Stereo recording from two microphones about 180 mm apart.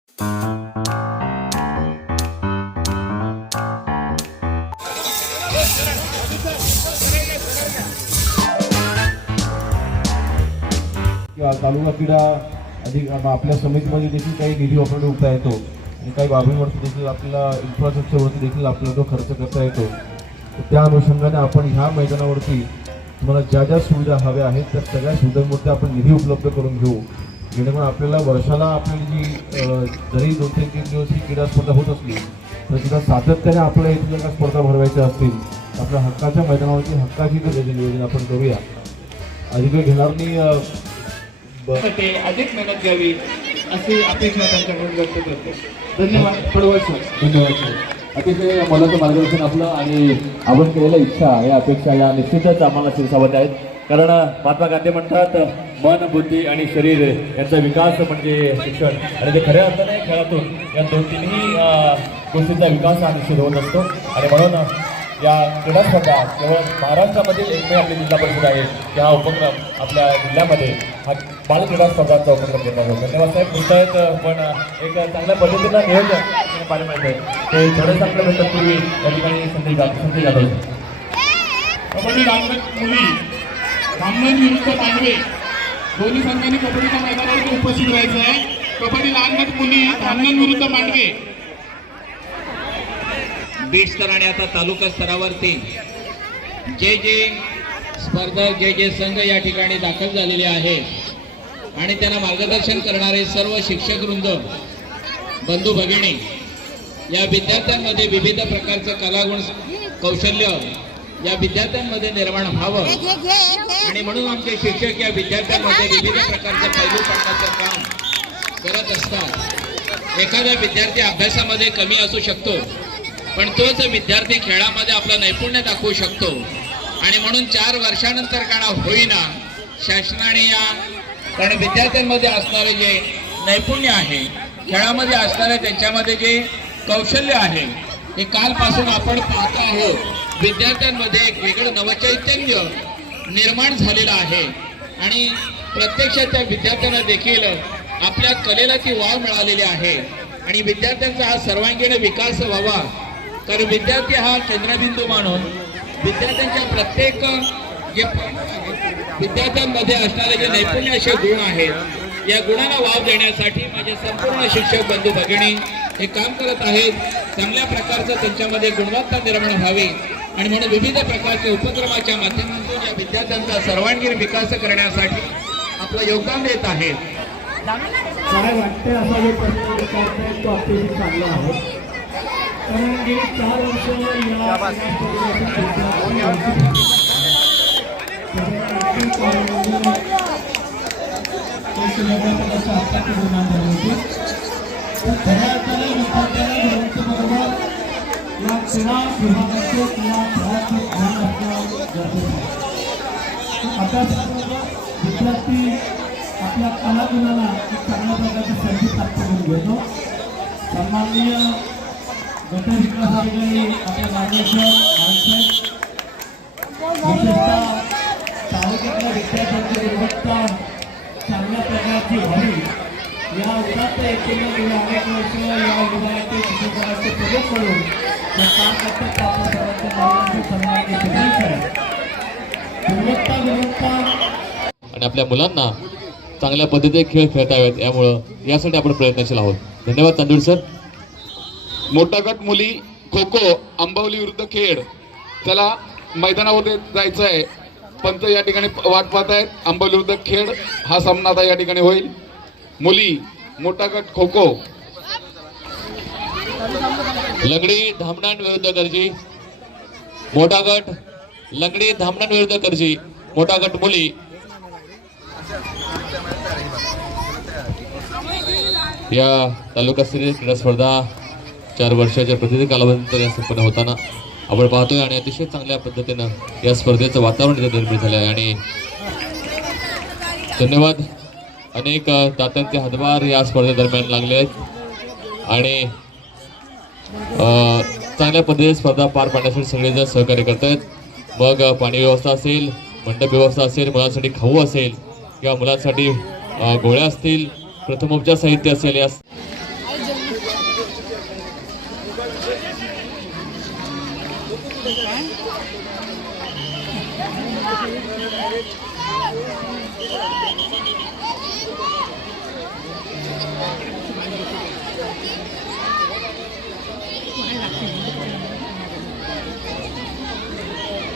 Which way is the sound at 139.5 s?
65° right (ahead or behind).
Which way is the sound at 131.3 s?
50° right (ahead or behind).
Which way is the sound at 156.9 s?
60° right (ahead or behind).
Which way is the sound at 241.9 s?
40° left (ahead or behind).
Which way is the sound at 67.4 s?
25° right (ahead or behind).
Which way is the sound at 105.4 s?
25° right (ahead or behind).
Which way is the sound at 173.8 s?
Centre (ahead or behind).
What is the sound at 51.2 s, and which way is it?
A man's voice, 45° right (ahead or behind).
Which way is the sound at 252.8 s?
40° left (ahead or behind).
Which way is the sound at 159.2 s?
70° right (ahead or behind).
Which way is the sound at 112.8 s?
55° left (ahead or behind).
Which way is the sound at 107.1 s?
30° right (ahead or behind).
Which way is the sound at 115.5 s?
55° left (ahead or behind).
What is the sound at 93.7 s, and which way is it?
A man's voice, 15° right (ahead or behind).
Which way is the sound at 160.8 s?
55° right (ahead or behind).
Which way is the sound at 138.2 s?
30° right (ahead or behind).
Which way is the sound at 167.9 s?
65° right (ahead or behind).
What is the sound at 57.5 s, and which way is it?
A man's voice, 30° right (ahead or behind).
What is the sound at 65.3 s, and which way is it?
A man's voice, 45° right (ahead or behind).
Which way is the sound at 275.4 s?
40° left (ahead or behind).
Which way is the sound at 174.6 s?
15° right (ahead or behind).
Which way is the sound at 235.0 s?
40° left (ahead or behind).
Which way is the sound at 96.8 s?
20° right (ahead or behind).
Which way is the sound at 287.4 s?
40° left (ahead or behind).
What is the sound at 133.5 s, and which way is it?
A man's voice, 10° right (ahead or behind).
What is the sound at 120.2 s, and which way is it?
A man's voice, 25° right (ahead or behind).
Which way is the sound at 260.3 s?
40° left (ahead or behind).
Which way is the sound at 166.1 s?
60° right (ahead or behind).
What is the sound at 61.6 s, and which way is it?
A man's voice, 30° right (ahead or behind).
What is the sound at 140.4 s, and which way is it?
A man's voice, 35° right (ahead or behind).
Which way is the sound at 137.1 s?
10° right (ahead or behind).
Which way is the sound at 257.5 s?
45° left (ahead or behind).